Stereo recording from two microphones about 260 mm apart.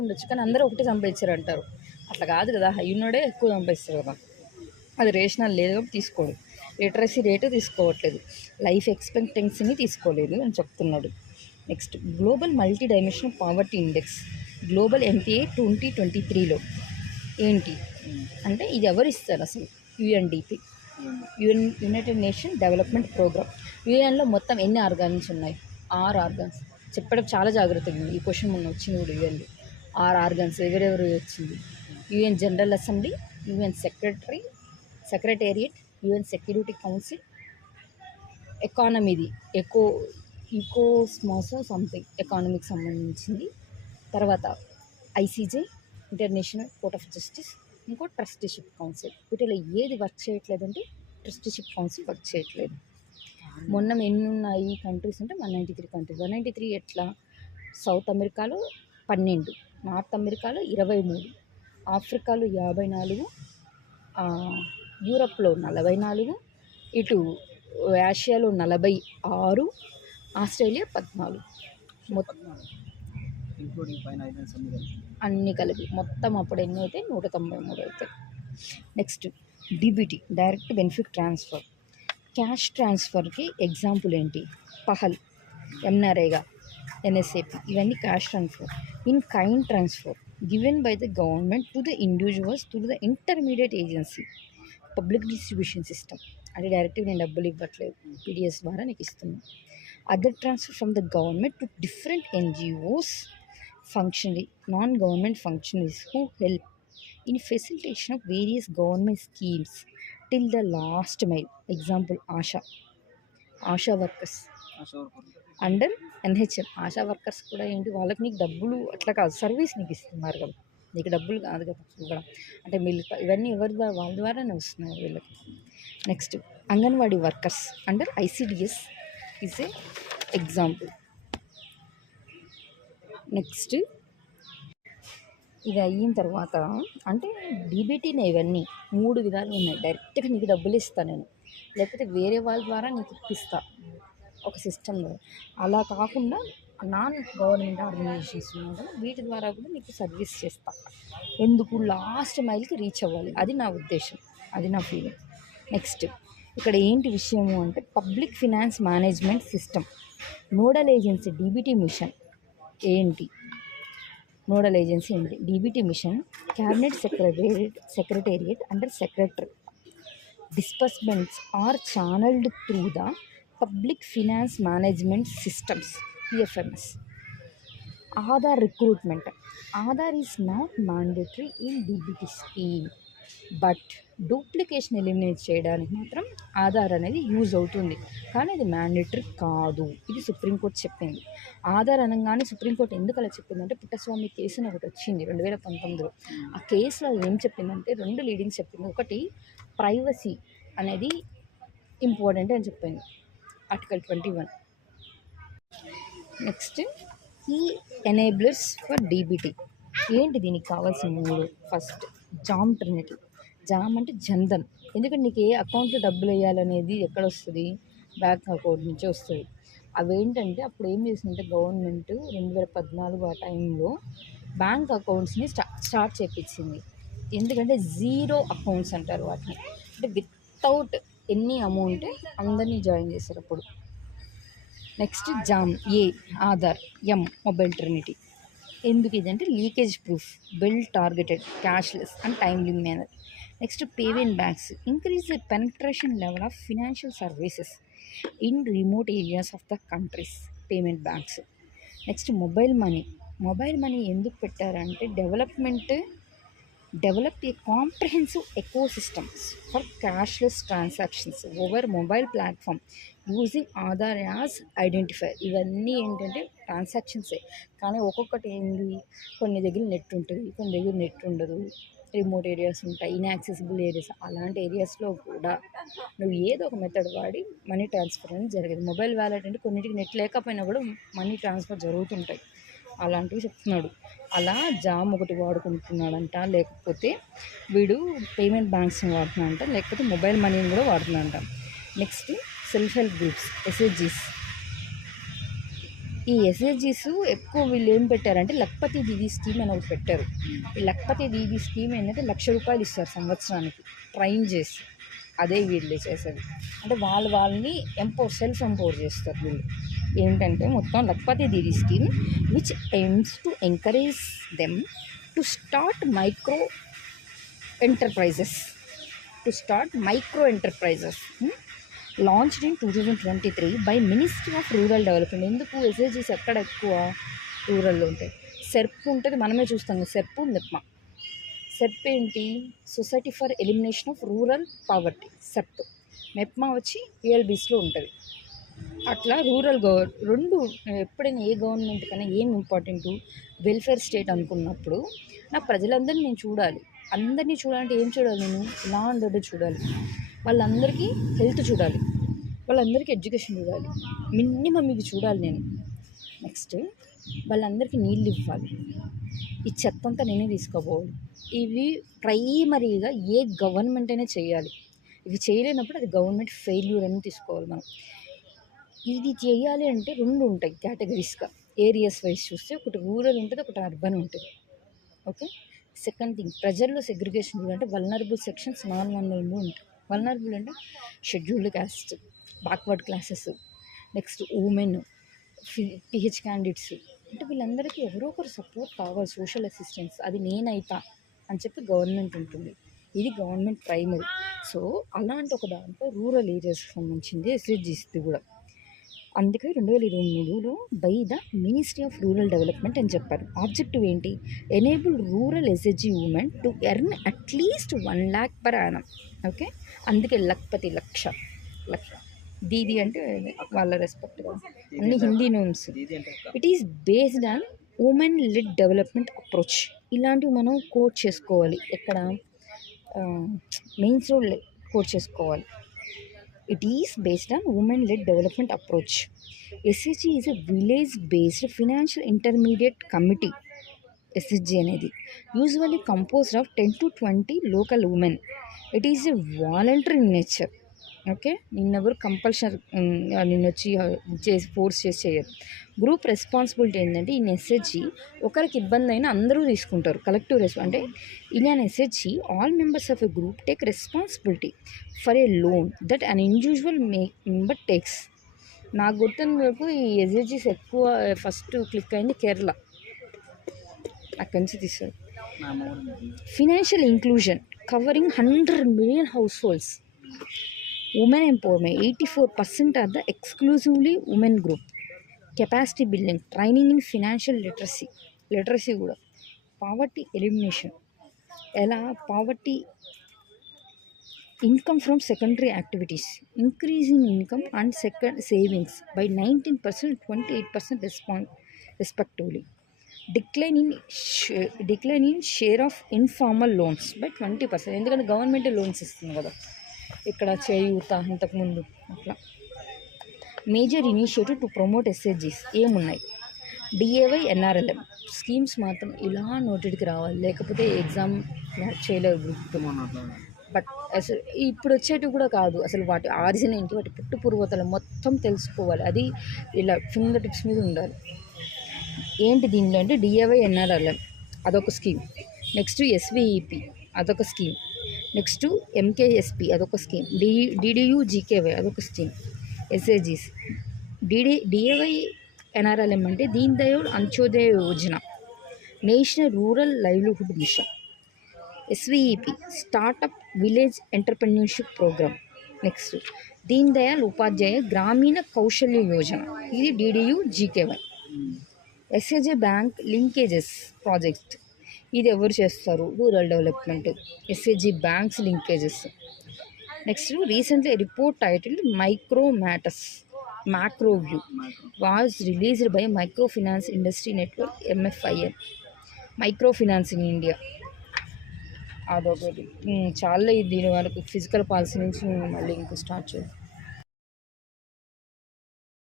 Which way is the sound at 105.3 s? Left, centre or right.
Left.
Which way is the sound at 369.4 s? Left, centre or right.
Left.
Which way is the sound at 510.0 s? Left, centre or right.
Left.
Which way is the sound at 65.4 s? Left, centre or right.
Left.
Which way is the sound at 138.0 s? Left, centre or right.
Left.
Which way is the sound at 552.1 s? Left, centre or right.
Left.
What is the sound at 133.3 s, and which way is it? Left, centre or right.
Speech, centre.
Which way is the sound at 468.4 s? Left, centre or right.
Left.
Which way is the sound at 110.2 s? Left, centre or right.
Left.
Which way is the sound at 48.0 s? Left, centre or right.
Left.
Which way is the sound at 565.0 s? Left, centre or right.
Left.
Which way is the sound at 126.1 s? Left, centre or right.
Left.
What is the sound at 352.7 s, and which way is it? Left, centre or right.
A woman's voice, left.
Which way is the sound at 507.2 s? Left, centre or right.
Left.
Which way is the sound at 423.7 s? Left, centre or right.
Left.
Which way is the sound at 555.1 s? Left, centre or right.
Left.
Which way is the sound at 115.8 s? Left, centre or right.
Left.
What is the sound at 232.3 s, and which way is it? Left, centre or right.
Speech, left.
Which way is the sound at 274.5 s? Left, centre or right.
Left.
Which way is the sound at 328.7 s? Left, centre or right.
Left.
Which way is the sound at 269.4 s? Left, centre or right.
Left.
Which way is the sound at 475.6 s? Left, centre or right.
Left.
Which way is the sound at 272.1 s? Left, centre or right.
Left.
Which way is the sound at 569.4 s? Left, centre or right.
Left.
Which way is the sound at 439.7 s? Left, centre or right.
Left.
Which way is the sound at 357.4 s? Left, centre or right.
Left.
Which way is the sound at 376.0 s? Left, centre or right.
Left.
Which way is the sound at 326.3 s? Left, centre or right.
Left.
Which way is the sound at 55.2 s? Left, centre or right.
Left.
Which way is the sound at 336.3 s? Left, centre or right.
Left.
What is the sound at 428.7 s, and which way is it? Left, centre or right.
Speech, left.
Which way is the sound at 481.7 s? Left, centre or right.
Left.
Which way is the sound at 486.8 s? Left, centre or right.
Left.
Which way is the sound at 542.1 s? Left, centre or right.
Left.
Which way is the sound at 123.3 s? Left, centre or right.
Left.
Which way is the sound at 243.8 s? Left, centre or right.
Left.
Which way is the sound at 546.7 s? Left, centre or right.
Left.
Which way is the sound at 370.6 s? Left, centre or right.
Left.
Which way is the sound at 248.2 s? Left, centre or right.
Left.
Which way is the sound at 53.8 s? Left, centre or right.
Left.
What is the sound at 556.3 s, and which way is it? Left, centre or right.
Speech, left.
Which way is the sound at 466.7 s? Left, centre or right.
Left.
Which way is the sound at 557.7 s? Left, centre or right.
Left.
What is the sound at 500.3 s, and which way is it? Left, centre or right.
A woman's voice, left.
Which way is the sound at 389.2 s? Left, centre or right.
Left.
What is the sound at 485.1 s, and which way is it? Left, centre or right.
A woman's voice, left.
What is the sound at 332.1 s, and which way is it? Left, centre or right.
Speech, left.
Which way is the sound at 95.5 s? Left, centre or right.
Left.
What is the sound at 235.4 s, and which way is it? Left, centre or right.
Speech, left.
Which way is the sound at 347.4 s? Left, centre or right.
Left.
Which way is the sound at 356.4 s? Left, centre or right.
Left.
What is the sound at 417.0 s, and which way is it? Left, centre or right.
A woman's voice, left.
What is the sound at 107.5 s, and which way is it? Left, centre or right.
Speech, left.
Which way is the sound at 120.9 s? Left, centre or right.
Left.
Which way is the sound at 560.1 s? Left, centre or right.
Left.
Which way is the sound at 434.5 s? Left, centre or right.
Left.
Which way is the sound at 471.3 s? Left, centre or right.
Left.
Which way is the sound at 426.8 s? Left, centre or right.
Left.